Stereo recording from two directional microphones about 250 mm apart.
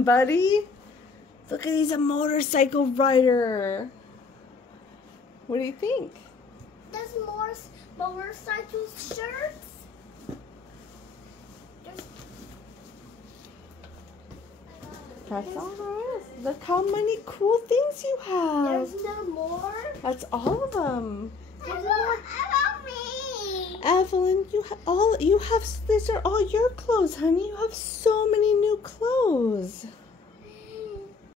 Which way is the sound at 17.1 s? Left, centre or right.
Centre.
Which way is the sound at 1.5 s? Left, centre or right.
Centre.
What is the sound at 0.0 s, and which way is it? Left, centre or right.
Speech, centre.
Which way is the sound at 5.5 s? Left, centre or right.
Centre.